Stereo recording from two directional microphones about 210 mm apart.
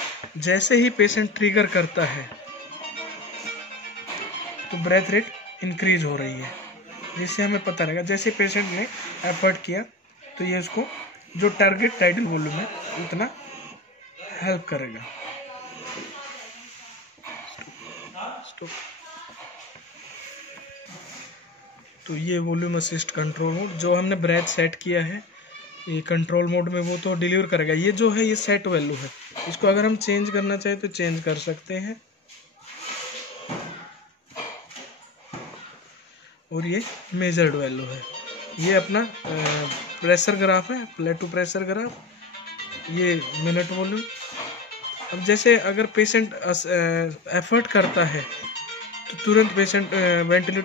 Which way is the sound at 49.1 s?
60° left (ahead or behind).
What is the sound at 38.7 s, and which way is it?
Speech, 55° left (ahead or behind).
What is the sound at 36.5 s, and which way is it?
Speech, 55° left (ahead or behind).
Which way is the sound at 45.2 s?
60° left (ahead or behind).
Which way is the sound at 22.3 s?
60° left (ahead or behind).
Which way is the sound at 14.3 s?
50° left (ahead or behind).